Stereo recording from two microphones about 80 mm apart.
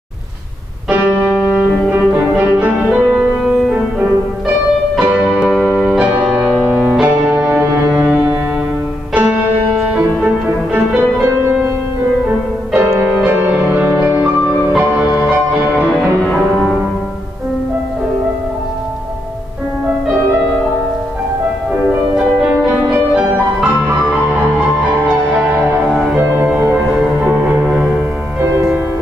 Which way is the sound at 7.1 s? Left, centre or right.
Right.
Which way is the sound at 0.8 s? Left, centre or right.
Centre.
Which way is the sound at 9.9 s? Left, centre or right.
Right.